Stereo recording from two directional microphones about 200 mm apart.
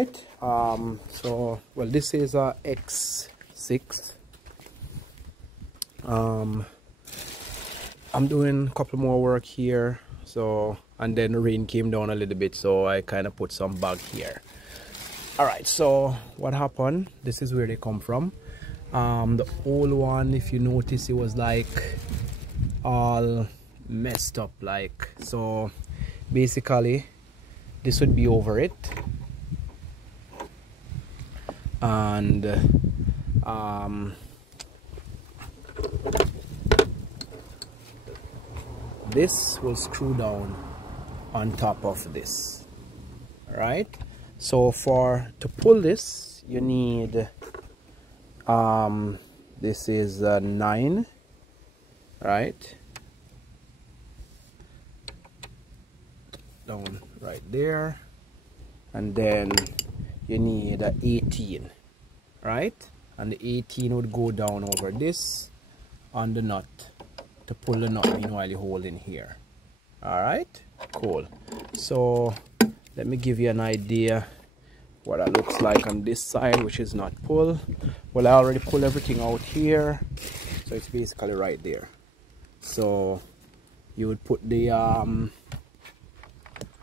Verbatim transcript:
Um, so well, this is a X six. Um, I'm doing a couple more work here, so and then the rain came down a little bit, so I kind of put some bag here. All right, so what happened? This is where they come from. Um, the old one, if you notice, it was like all messed up, like so. Basically, this would be over it, and um, this will screw down on top of this. All right. So for to pull this, you need um, this is a nine, right? Down right there, and then you need a eighteen, right? And the eighteen would go down over this on the nut to pull the nut meanwhile you hold in here. All right, cool. So let me give you an idea what it looks like on this side, which is not pull. Well, I already pulled everything out here, so it's basically right there. So you would put the um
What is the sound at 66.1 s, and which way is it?
Speech, 25° right (ahead or behind).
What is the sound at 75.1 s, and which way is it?
Speech, 15° left (ahead or behind).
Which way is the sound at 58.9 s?
10° left (ahead or behind).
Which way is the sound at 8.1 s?
10° left (ahead or behind).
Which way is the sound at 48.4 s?
15° left (ahead or behind).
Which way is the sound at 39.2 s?
10° right (ahead or behind).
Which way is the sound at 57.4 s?
15° right (ahead or behind).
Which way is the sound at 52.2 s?
Centre (ahead or behind).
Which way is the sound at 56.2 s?
20° right (ahead or behind).